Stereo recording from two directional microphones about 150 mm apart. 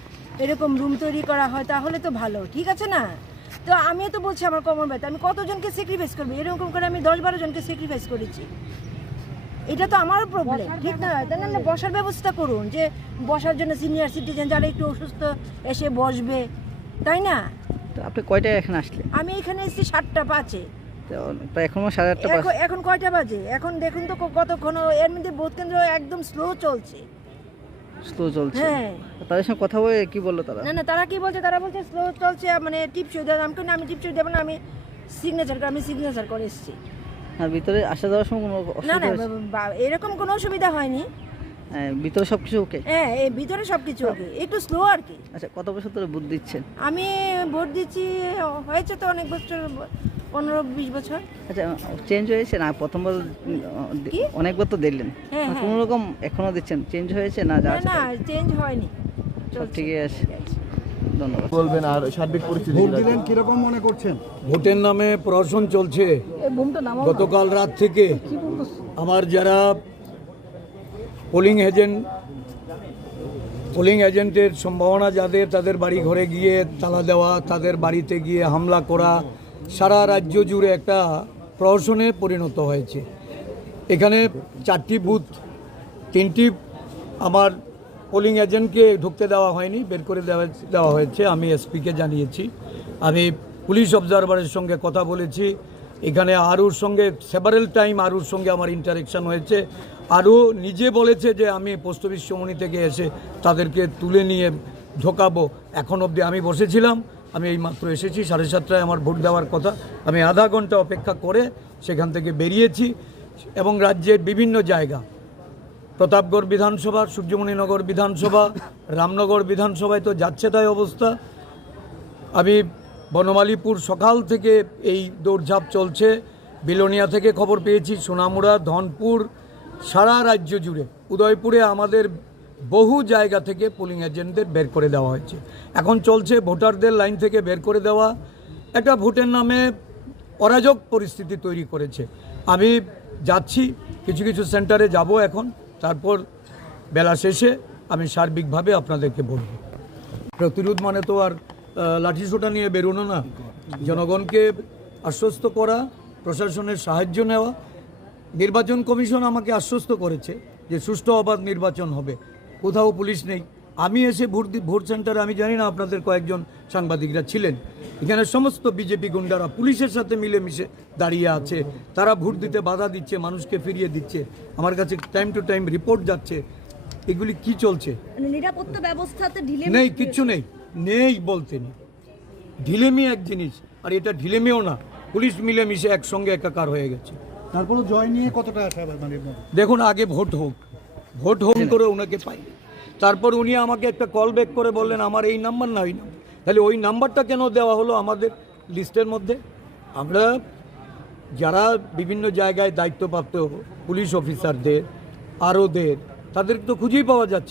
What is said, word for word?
এরকম রুম তৈরি করা হয় তাহলে তো ভালো, ঠিক আছে না? তো আমিও তো বলছি আমার কোমর ব্যথা, আমি কতজনকে স্যাক্রিফাইস করবো? এরকম করে আমি দশ বারো জনকে স্যাক্রিফাইস করেছি, এটা তো আমার প্রবলেম, ঠিক না? তাই না, বসার ব্যবস্থা করুন, যে বসার জন্য সিনিয়র সিটিজেন যারা একটু অসুস্থ এসে বসবে, তাই না? তো আপনি কয়টায় এখানে আসলেন? আমি এখানে এসেছি সাতটা পাঁচে। এখন সাড়ে আটটা এখন কয়টা বাজে? এখন দেখুন তো কতক্ষণ, এর মধ্যে ভোট কেন্দ্র একদম স্লো চলছে, স্লো চলছে। হ্যাঁ, তাদের সঙ্গে কথা বলে কি বললো তারা? না না, তারা কি বলছে, তারা বলছে স্লো চলছে, মানে টিপসই দেয়। আমি আমি টিপসই দেবো না, আমি সিগনেচার করে আমি সিগনেচার করে এসেছি। আর ভিতরে আসা যাওয়ার সময় কোনো না না এরকম কোনো অসুবিধা হয়নি। হ্যাঁ, ভিতরে সব কিছু ওকে? হ্যাঁ, এই ভিতরে সব কিছু ওকে, একটু স্লো আর কি। আচ্ছা, কত বছর ধরে ভোট দিচ্ছেন? আমি ভোট দিচ্ছি হয়েছে তো অনেক বছর, পনেরো বিশ বছর। আচ্ছা, চেঞ্জ হয়েছে না? প্রথমবার অনেকবার তো দিলেন, কোনো রকম এখনো দিচ্ছেন, চেঞ্জ হয়েছে না? না, চেঞ্জ হয়নি, সব ঠিকই আছে। ধন্যবাদ। বলবেন আর সার্বিক পরিস্থিতি ভোট দিলেন কিরকম মনে করছেন? ভোটের নামে প্রহসন চলছে গতকাল রাত থেকে। আমার যারা পোলিং এজেন্ট পোলিং এজেন্টের সম্ভাবনা যাদের, তাদের বাড়ি ঘরে গিয়ে তালা দেওয়া, তাদের বাড়িতে গিয়ে হামলা করা, সারা রাজ্য জুড়ে একটা প্রহসনে পরিণত হয়েছে। এখানে চারটি বুথ, তিনটি আমার পোলিং এজেন্টকে ঢুকতে দেওয়া হয়নি, বের করে দেওয়া দেওয়া হয়েছে। আমি এসপিকে জানিয়েছি, আমি পুলিশ অবজারভারের সঙ্গে কথা বলেছি। এখানে আরুর সঙ্গে সেভারেল টাইম আরুর সঙ্গে আমার ইন্টারেকশন হয়েছে। আরও নিজে বলেছে যে আমি পোস্ট অফিস চৌমুহনী থেকে এসে তাদেরকে তুলে নিয়ে ঢোকাবো। এখন অবধি আমি বসেছিলাম, আমি এই মাত্র এসেছি, সাড়ে সাতটায় আমার ভোট দেওয়ার কথা। আমি আধা ঘন্টা অপেক্ষা করে সেখান থেকে বেরিয়েছি এবং রাজ্যের বিভিন্ন জায়গা, প্রতাপগড় বিধানসভা, সূর্যমণিনগর বিধানসভা, রামনগর বিধানসভায় তো যাচ্ছে তাই অবস্থা। আমি বনমালীপুর সকাল থেকে এই দৌড়ঝাঁপ চলছে, বিলোনিয়া থেকে খবর পেয়েছি, সোনামুড়া, ধনপুর, সারা রাজ্য জুড়ে, উদয়পুরে আমাদের বহু জায়গা থেকে পোলিং এজেন্টদের বের করে দেওয়া হয়েছে। এখন চলছে ভোটারদের লাইন থেকে বের করে দেওয়া, একটা ভোটের নামে অরাজক পরিস্থিতি তৈরি করেছে। আমি যাচ্ছি, কিছু কিছু সেন্টারে যাব এখন, তারপর বেলা শেষে আমি সার্বিকভাবে আপনাদেরকে বলব। প্রতিরোধ মানে তো আর লাঠিসোঁটা নিয়ে বেরোনো না, জনগণকে আশ্বস্ত করা, প্রশাসনের সাহায্য নেওয়া। নির্বাচন কমিশন আমাকে আশ্বস্ত করেছে যে সুষ্ঠু অবাধ নির্বাচন হবে, কোথাও পুলিশ নেই। আমি এসে ভোট ভোট সেন্টারে, আমি জানি না আপনাদের কয়েকজন সাংবাদিকরা ছিলেন, এখানে সমস্ত বিজেপি গুন্ডারা পুলিশের সাথে মিলেমিশে দাঁড়িয়ে আছে, তারা ভোট দিতে বাধা দিচ্ছে, মানুষকে ফিরিয়ে দিচ্ছে। আমার কাছে টাইম টু টাইম রিপোর্ট যাচ্ছে। এগুলি কি চলছে? নিরাপত্তা ব্যবস্থাতে ঢিলে নেই, কিচ্ছু নেই, নেই বলতে নেই। ঢিলেমি এক জিনিস, আর এটা ঢিলেমিও না, পুলিশ মিলেমিশে একসঙ্গে একাকার হয়ে গেছে। তারপরে জয় নিয়ে কতটা আশাবাদ? দেখুন, আগে ভোট হোক, ভোট হোক করে ওনাকে পাই। তারপর উনি আমাকে একটা কল ব্যাক করে বললেন আমার এই নাম্বার না ওই নাম্বার। তাহলে ওই নাম্বারটা কেন দেওয়া হলো আমাদের লিস্টের মধ্যে? আমরা যারা বিভিন্ন জায়গায় দায়িত্বপ্রাপ্ত পুলিশ অফিসারদের, আরোদের, তাদের তো খুঁজেই পাওয়া যাচ্ছে।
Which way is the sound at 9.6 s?
35° left (ahead or behind).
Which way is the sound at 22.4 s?
25° left (ahead or behind).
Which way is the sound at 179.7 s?
30° left (ahead or behind).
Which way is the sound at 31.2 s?
20° left (ahead or behind).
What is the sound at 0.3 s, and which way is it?
Speech, 35° left (ahead or behind).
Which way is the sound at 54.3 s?
Centre (ahead or behind).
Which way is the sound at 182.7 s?
35° left (ahead or behind).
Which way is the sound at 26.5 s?
40° left (ahead or behind).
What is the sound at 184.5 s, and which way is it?
A man's voice, 35° left (ahead or behind).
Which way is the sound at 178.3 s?
90° left.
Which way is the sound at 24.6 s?
30° left (ahead or behind).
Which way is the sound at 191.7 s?
50° left (ahead or behind).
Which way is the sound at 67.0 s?
30° left (ahead or behind).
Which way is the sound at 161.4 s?
30° left (ahead or behind).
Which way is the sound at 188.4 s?
90° left.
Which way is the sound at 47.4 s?
30° left (ahead or behind).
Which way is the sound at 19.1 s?
25° left (ahead or behind).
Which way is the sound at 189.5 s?
30° left (ahead or behind).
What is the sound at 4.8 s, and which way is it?
Speech, 25° left (ahead or behind).